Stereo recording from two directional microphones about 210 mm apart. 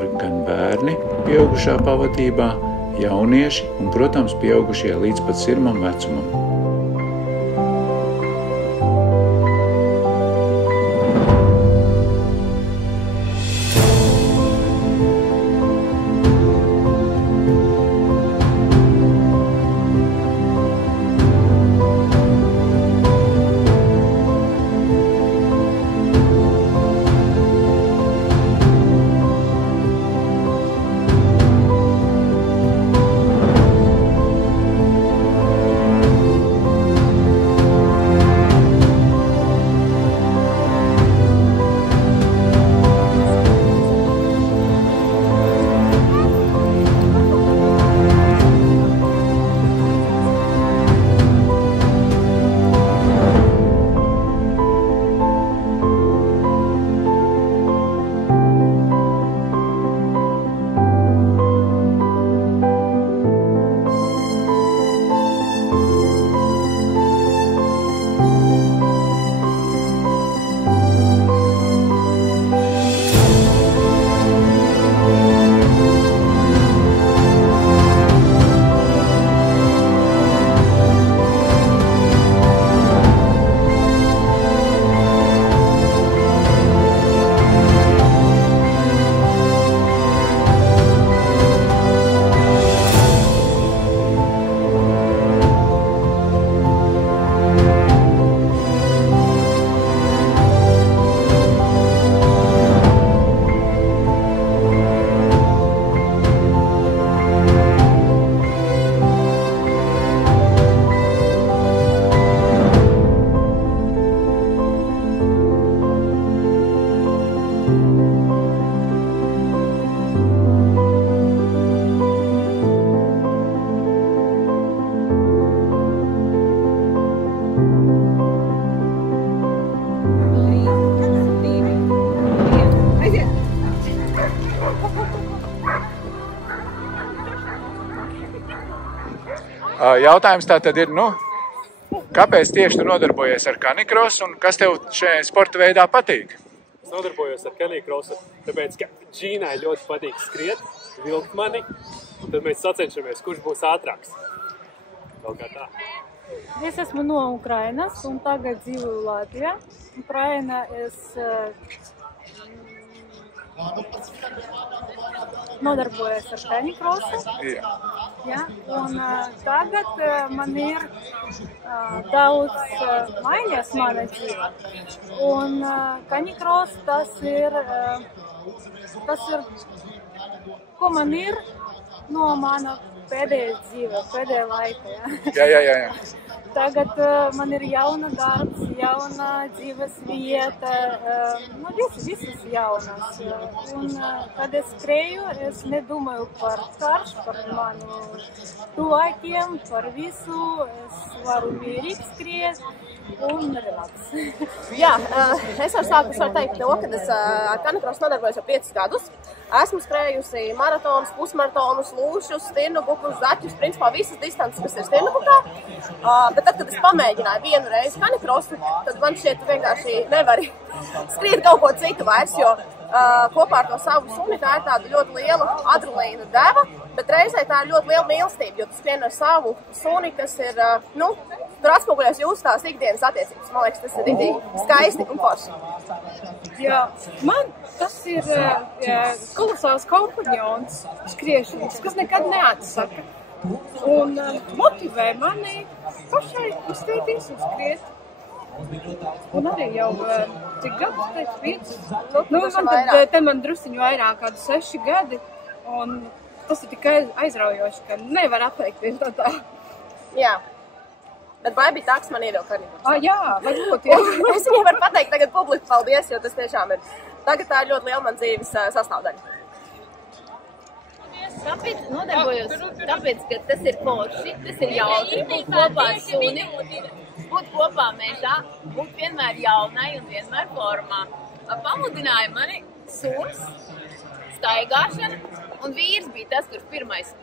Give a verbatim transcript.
Gan bērni pieaugušā pavadībā, jaunieši un, protams, pieaugušie līdz pat sirmam vecumam. Jautājums tā tad ir, nu, kāpēc tieši tu nodarbojies ar kanikrosu un kas tev šajā sporta veidā patīk? Es nodarbojos ar kanikrosu, tāpēc, ka Džīnai ļoti patīk skriet, vilkt mani, un tad mēs sacenšamies, kurš būs ātrāks. Vēl kā tā. Es esmu no Ukrainas un tagad dzīvoju Latvijā. Ukraina es nodarbojos ar kanikrosu. Jā. Ja, un uh, tagad uh, man ir uh, daudz uh, maiņas mana dzīve. Un uh, kanikros tas ir, uh, tas ir, ko man ir no mana pēdējā dzīve, pēdējā laika. Ja. Jā, jā, jā, jā. Tagad uh, man ir jauna darbs, jauna dzīves vieta, uh, nu, vis, visas jaunas. Uh, un uh, kad es skrēju, es nedomāju par karšu, par manu tuvākiem, par visu. Es varu mierīgi skriet un relaks. Jā, uh, es varu sākt, es varu teikt to, ka es uh, ar kanikrosu nodarbojos jau piecus gadus. Esmu skrējusi maratonus, pusmaratonus, lūšus, stirnubukus, zaķus, principā visas distances, kas ir stirnubukā. Uh, bet tad, kad es pamēģināju vienu reizi kanikrosu, tad man šķiet vienkārši nevari skriet kaut ko citu vairs, jo uh, kopā ar to savu suni tā ir tāda ļoti liela adrenalīna deva, bet reizē tā ir ļoti liela mīlestība, jo tu skrien ar savu suni, kas ir, uh, nu, tur atspoguļos jūsu tās ikdienas attiecības. Man liekas, tas ir rītīgi skaisti un forši. Jā, man tas ir uh, kolosāls kompanions skriešanas, kas nekad neatsaka. Un uh, motivē mani pašai uzstāties un skriet. Un arī jau, uh, cik gadus teicu, piecus. Nu, man tad, te man drusciņu vairāk kādu seši gadi. Un tas ir tikai aizraujoši, ka nevar atteikties no tā. Jā. Bet vai bija tā, kas man ievilka arī? Ah, jā, varbūt, jā. Es viņai varu pateikt tagad publiku paldies, jo tas tiešām ir. Tagad tā ir ļoti liela man dzīves sastāvdaļa. Kāpēc nodarbojos? Tāpēc, ka tas ir forši, tas ir jautri, būt kopā ar suni, būt kopā mežā, būt vienmēr jaunai un vienmēr formā. Pamudināja mani suns, staigāšana, un vīrs bija tas, kurš pirmais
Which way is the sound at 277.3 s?
Centre (ahead or behind).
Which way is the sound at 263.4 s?
15° left (ahead or behind).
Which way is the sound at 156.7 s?
30° left (ahead or behind).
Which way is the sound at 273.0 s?
Centre (ahead or behind).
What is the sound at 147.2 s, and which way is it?
A woman's voice, 30° left (ahead or behind).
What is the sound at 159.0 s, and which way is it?
Speech, 30° left (ahead or behind).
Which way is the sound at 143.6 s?
5° left (ahead or behind).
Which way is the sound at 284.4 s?
Centre (ahead or behind).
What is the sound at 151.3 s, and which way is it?
A woman's voice, 30° left (ahead or behind).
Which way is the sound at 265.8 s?
15° left (ahead or behind).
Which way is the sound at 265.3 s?
5° right (ahead or behind).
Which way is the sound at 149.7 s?
30° left (ahead or behind).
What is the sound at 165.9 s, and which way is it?
A man's voice, 30° right (ahead or behind).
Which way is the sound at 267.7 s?
5° right (ahead or behind).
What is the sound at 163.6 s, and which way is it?
A man's voice, 30° right (ahead or behind).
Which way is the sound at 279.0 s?
Centre (ahead or behind).